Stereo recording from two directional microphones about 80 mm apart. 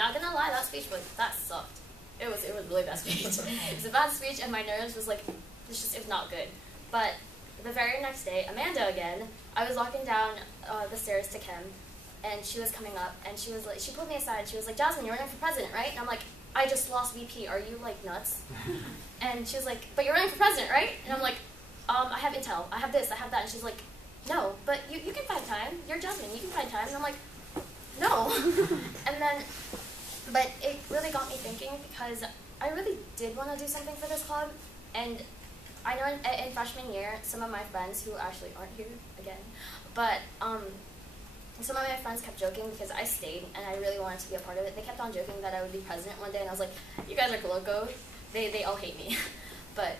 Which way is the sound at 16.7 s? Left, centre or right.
Centre.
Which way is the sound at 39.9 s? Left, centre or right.
Centre.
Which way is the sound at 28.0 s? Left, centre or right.
Centre.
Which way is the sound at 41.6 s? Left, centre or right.
Centre.